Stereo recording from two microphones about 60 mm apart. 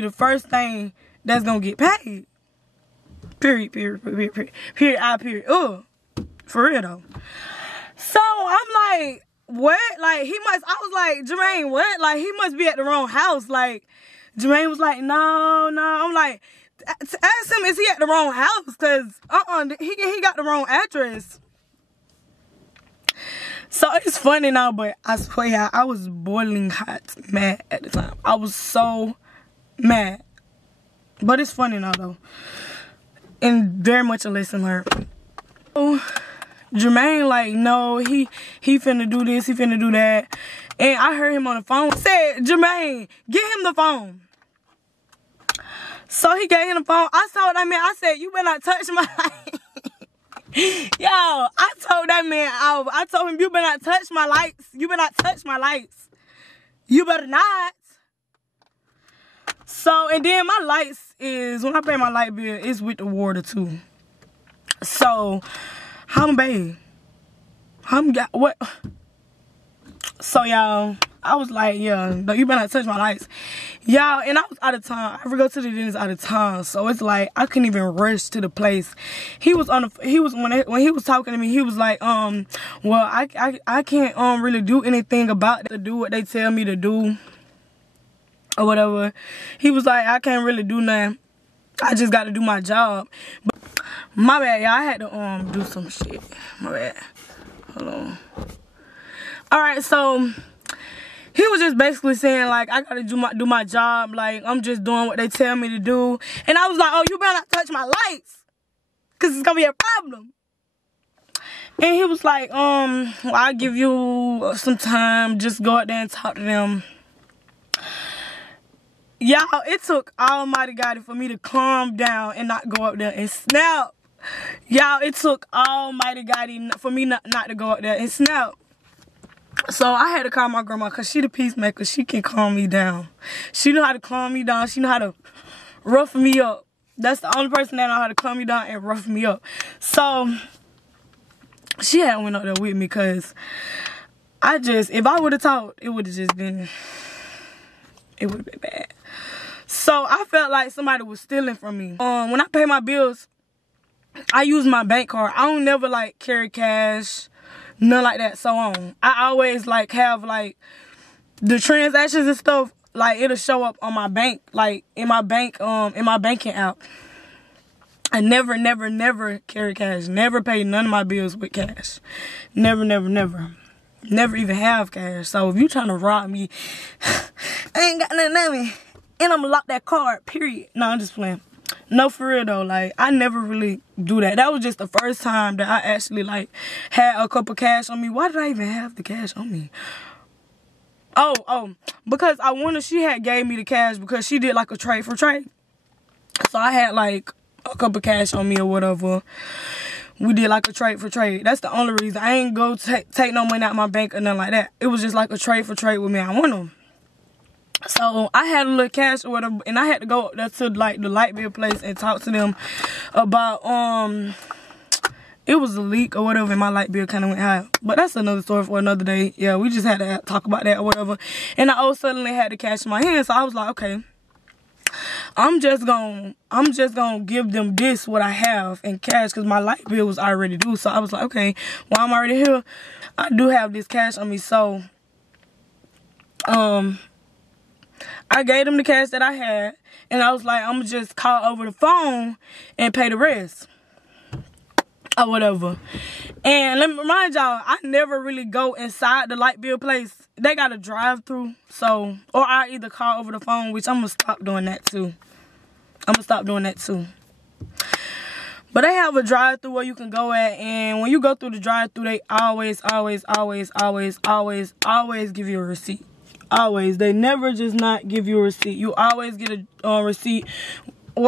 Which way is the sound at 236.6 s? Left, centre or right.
Centre.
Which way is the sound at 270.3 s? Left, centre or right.
Centre.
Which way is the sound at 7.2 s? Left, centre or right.
Centre.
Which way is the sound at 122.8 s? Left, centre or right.
Centre.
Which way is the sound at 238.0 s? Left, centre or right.
Centre.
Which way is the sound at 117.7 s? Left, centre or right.
Centre.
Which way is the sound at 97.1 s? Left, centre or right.
Left.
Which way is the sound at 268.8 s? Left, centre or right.
Centre.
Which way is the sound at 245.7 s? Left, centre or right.
Centre.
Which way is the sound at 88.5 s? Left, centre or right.
Centre.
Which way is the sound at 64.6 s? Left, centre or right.
Centre.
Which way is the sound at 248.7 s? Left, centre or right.
Centre.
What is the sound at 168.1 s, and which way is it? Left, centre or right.
Speech, centre.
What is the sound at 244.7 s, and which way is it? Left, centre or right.
Chop, centre.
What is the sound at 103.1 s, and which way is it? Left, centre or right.
A woman's voice, centre.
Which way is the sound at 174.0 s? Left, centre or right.
Centre.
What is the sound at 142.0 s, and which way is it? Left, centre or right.
A woman's voice, centre.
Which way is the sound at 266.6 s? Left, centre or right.
Left.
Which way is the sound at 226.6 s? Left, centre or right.
Centre.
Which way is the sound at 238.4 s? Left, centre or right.
Centre.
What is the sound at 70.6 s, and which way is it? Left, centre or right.
Speech, left.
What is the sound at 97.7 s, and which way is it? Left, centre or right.
Speech, centre.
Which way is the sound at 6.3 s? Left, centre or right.
Centre.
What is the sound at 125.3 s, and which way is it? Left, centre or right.
Speech, centre.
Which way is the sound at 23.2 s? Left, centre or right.
Centre.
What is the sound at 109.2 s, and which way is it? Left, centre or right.
A woman's voice, centre.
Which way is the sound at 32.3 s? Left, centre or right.
Left.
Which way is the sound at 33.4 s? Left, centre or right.
Centre.